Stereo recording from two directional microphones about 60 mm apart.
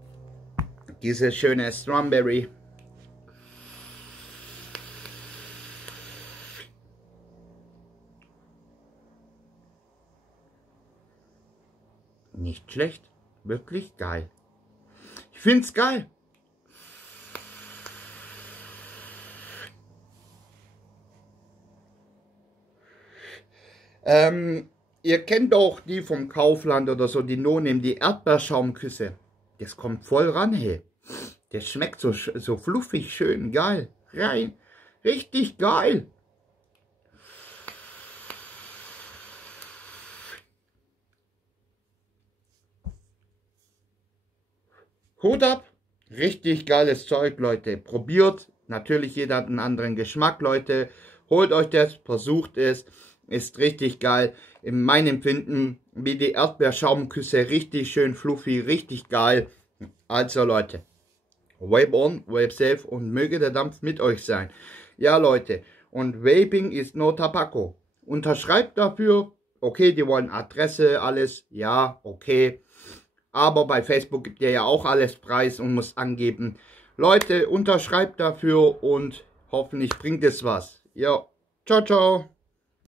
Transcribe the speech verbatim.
Diese schöne Strawberry. Nicht schlecht, wirklich geil. Ich finde es geil. Ähm, ihr kennt auch die vom Kaufland oder so, die No-Name, die Erdbeerschaumküsse. Das kommt voll ran, hey. Das schmeckt so, so fluffig, schön, geil. Rein, richtig geil. Hut ab, richtig geiles Zeug, Leute. Probiert, natürlich jeder hat einen anderen Geschmack, Leute. Holt euch das, versucht es, ist richtig geil. In meinem Empfinden, wie die Erdbeerschaumküsse, richtig schön fluffy, richtig geil. Also Leute, vape on, vape safe und möge der Dampf mit euch sein. Ja Leute, und Vaping ist no Tobacco. Unterschreibt dafür, okay, die wollen Adresse, alles, ja, okay. Aber bei Facebook gibt ihr ja auch alles preis und muss angeben. Leute, unterschreibt dafür und hoffentlich bringt es was. Ja, ciao, ciao.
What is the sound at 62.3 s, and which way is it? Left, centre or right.
Speech, left.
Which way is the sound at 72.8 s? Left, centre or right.
Left.